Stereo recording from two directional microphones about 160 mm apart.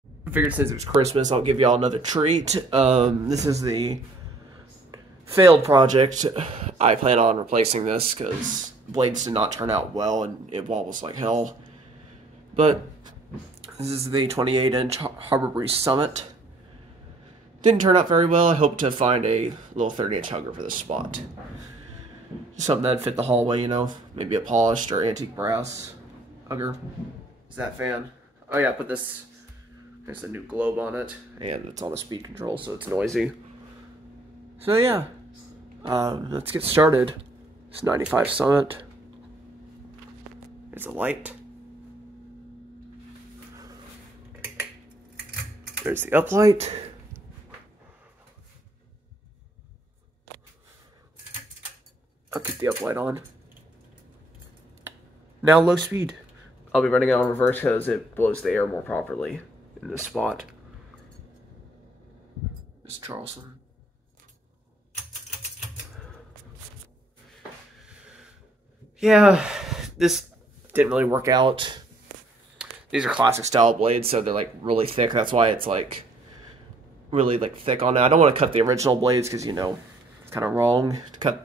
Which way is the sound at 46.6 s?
40° right (ahead or behind).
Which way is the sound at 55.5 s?
10° right (ahead or behind).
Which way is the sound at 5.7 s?
15° right (ahead or behind).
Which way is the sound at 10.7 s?
50° right (ahead or behind).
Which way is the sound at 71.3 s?
30° right (ahead or behind).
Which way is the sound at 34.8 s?
15° right (ahead or behind).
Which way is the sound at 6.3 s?
40° right (ahead or behind).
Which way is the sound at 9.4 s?
20° right (ahead or behind).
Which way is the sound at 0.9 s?
35° right (ahead or behind).